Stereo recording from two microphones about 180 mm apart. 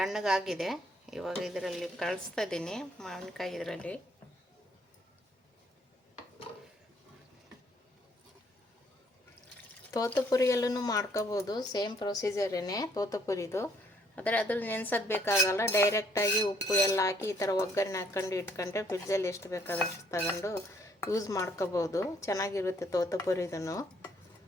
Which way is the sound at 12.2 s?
20° left (ahead or behind).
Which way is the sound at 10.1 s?
15° left (ahead or behind).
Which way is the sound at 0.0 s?
5° right (ahead or behind).